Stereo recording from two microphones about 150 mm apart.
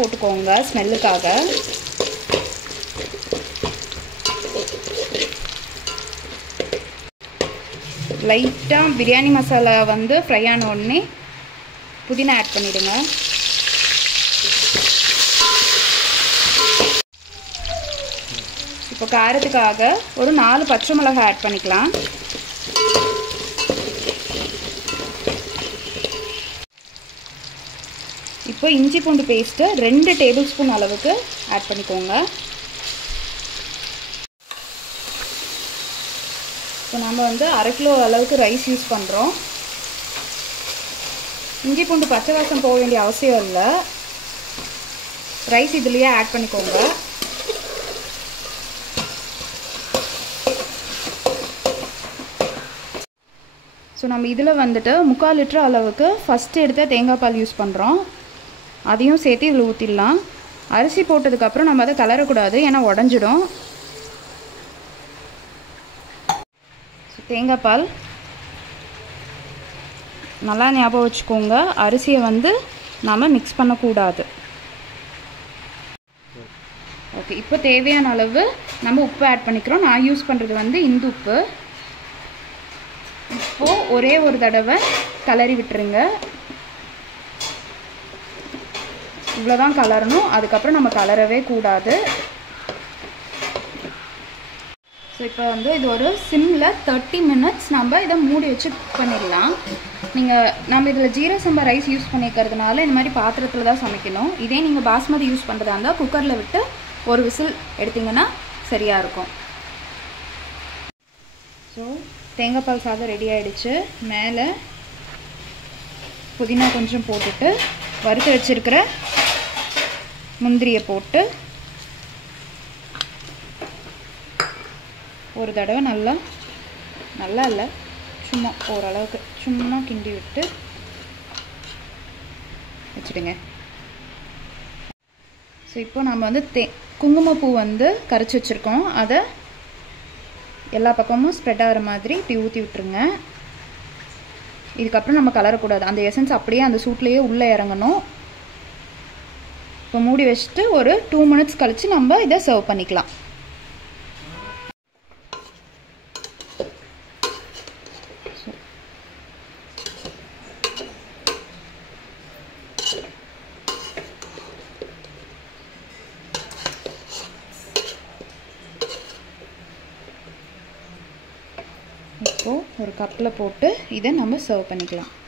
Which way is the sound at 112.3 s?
80° right.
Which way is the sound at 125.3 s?
65° right (ahead or behind).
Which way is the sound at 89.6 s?
85° right.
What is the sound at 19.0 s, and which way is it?
Frying, 60° right (ahead or behind).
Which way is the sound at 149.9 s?
80° right.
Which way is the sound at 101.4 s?
45° right (ahead or behind).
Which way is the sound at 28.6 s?
45° right (ahead or behind).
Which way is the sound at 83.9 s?
90° right.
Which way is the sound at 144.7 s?
90° right.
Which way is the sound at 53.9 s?
55° right (ahead or behind).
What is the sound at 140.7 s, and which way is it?
A woman's voice, 90° right.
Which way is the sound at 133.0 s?
90° right.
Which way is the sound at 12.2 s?
65° right (ahead or behind).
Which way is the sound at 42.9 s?
55° right (ahead or behind).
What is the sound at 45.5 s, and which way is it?
Speech, 70° right (ahead or behind).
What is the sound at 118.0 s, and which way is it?
A woman's voice, 55° right (ahead or behind).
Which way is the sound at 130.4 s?
90° right.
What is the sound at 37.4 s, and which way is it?
Speech, 60° right (ahead or behind).